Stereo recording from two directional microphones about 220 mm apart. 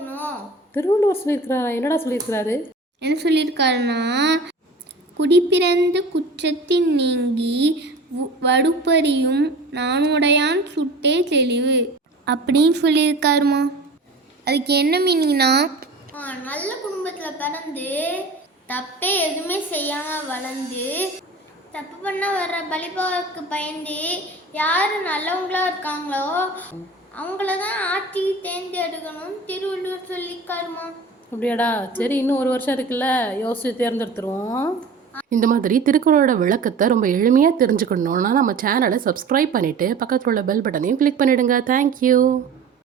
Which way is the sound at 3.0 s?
50° right (ahead or behind).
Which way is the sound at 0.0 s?
10° left (ahead or behind).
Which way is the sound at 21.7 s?
5° left (ahead or behind).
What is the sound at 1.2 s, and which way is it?
A woman's voice, 10° left (ahead or behind).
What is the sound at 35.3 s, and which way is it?
Speech, 35° right (ahead or behind).